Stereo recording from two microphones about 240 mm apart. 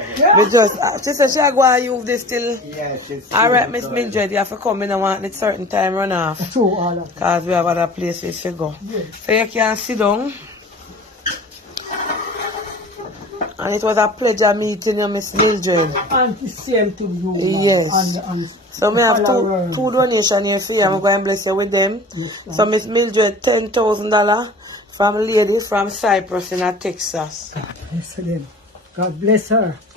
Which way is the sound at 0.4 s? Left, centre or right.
Centre.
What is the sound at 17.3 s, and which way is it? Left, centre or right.
Speech, centre.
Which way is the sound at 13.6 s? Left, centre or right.
Centre.